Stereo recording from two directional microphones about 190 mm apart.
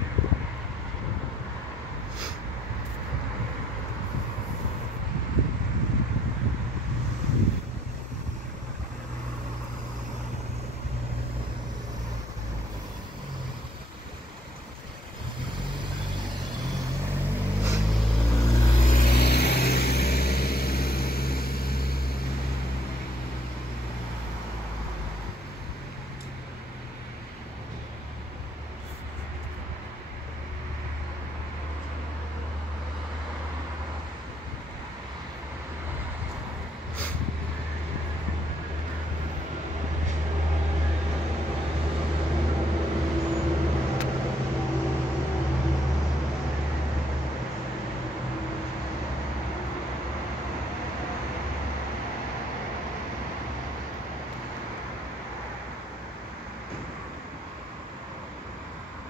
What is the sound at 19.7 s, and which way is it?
Vehicle, 55° left (ahead or behind).